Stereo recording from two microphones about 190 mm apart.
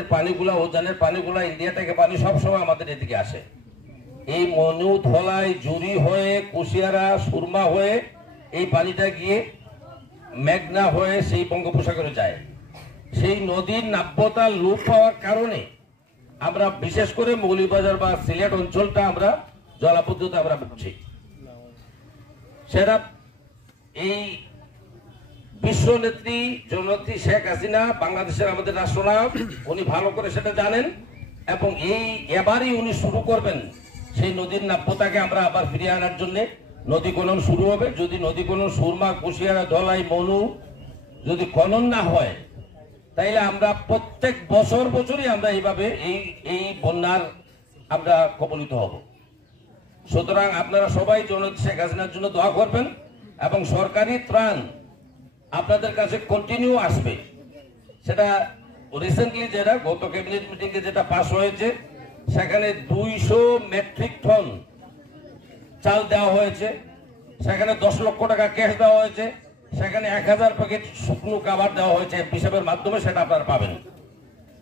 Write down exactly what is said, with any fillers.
পানিগুলা উজানের পানিগুলা ইন্ডিয়া থেকে পানি সবসময় আমাদের এদিকে আসে। এই মনু ধলাই জুরি হয়ে কুশিয়ারা সুরমা হয়ে এই পানিটা গিয়ে মেঘনা হয়ে সেই বঙ্গোপসাগরে যায়। সেই নদীর নাব্যতা লোপ পাওয়ার কারণে আমরা বিশেষ করে মৌলভীবাজার বা সিলেট অঞ্চলটা আমরা জলাবদ্ধতা আমরা ভুগছি। সেটা এই বিশ্ব নেত্রী জননেত্রী শেখ হাসিনা বাংলাদেশের আমাদের রাষ্ট্রনায়ক, উনি ভালো করে সেটা জানেন এবং এই এবারই উনি শুরু করবেন সেই নদীর নাব্যতাকে আমরা আবার ফিরিয়ে আনার জন্য। নদী খনন শুরু হবে। যদি নদী খনন সুরমা কুশিয়ারা ধলাই মনু যদি খনন না হয় তাইলে আমরা প্রত্যেক বছর বছরই আমরা এইভাবে এই এই বন্যার আমরা কবলিত হব। সুতরাং আপনারা সবাই জননেত্রী শেখ হাসিনার জন্য দোয়া করবেন এবং সরকারি ত্রাণ আপনাদের কাছে কন্টিনিউ আসবে। সেটা রিসেন্টলি যেটা গত ক্যাবিনেট মিটিংয়ে যেটা পাস হয়েছে সেখানে দুইশো মেট্রিক টন চাল দেওয়া হয়েছে, সেখানে দশ লক্ষ টাকা ক্যাশ দেওয়া হয়েছে, সেখানে এক হাজার প্যাকেট শুকনো খাবার দেওয়া হয়েছে হিসাবের মাধ্যমে, সেটা আপনারা পাবেন।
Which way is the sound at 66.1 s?
30° left (ahead or behind).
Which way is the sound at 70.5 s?
30° left (ahead or behind).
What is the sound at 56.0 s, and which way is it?
A man's voice, 30° left (ahead or behind).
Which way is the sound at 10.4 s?
30° left (ahead or behind).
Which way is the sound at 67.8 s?
30° left (ahead or behind).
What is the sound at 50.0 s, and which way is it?
A man's voice, 30° left (ahead or behind).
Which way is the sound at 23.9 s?
30° left (ahead or behind).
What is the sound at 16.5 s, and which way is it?
A man's voice, 30° left (ahead or behind).